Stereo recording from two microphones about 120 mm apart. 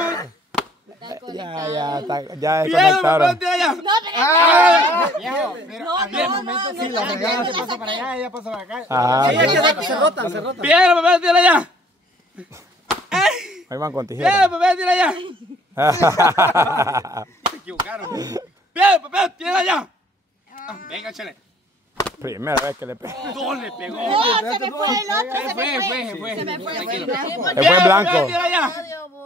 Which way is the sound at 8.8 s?
25° right (ahead or behind).